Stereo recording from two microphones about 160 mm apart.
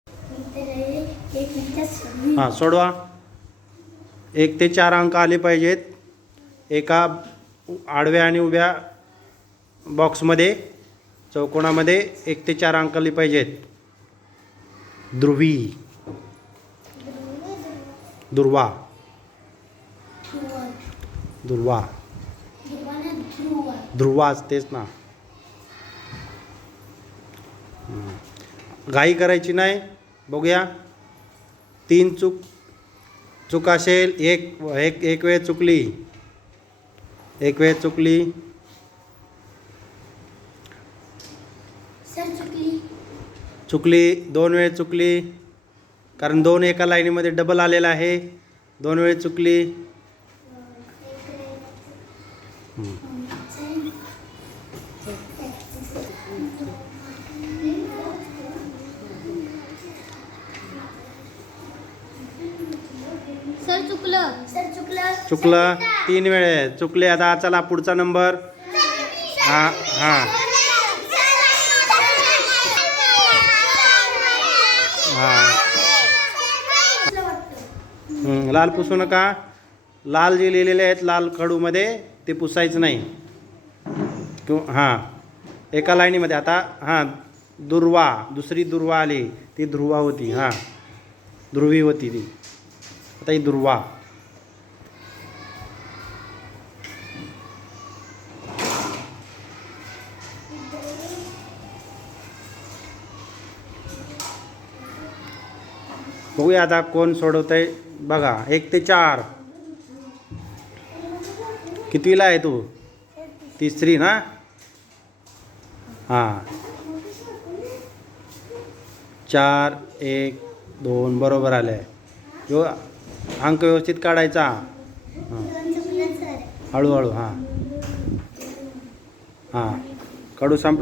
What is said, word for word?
हां सोडवा. एक ते चार अंक आले पाहिजेत एका आडव्या आणि उभ्या बॉक्समध्ये. चौकोनामध्ये एक ते चार अंक आले पाहिजेत. ध्रुवी, दुर्वा, दुर्वा, ध्रुवाच तेच ना. घाई करायची नाही. बघूया तीन चूक चूक असेल. एक एक एक वेळ चुकली एक वेळ चुकली सर चुकली चुकली दोन वेळ चुकली कारण दोन एका लाईनीमध्ये डबल आलेला आहे. दोन वेळ चुकली. सर चुकलं सर चुकलं चुकलं तीन वेळे चुकले. आता चला पुढचा नंबर. हा हा हा लाल पुसू नका. लाल जे लिहिलेले आहेत लाल खडूमध्ये ते पुसायचं नाही. हां एका लाईनीमध्ये. आता हां दुर्वा दुसरी दुर्वा आली ती ध्रुवा होती. हां ध्रुवी होती ती. आता ही दुर्वा. बघूया आता कोण सोडवत आहे बघा. एक ते चार कितवीला आहे तू? तिसरी ना. हां चार एक दोन बरोबर आले. जो अंक व्यवस्थित काढायचा. हळूहळू. हां हां काढू संपलं.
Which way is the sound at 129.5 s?
5° left (ahead or behind).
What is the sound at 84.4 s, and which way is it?
Speech, 5° left (ahead or behind).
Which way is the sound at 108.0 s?
20° left (ahead or behind).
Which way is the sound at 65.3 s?
5° left (ahead or behind).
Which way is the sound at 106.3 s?
10° left (ahead or behind).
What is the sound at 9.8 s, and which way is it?
A man's voice, 5° left (ahead or behind).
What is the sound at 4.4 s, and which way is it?
A man's voice, 5° left (ahead or behind).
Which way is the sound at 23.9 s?
5° left (ahead or behind).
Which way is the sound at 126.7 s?
5° left (ahead or behind).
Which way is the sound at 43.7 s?
Centre (ahead or behind).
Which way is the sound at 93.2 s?
10° left (ahead or behind).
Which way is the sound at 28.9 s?
Centre (ahead or behind).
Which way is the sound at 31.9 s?
Centre (ahead or behind).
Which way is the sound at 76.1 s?
15° left (ahead or behind).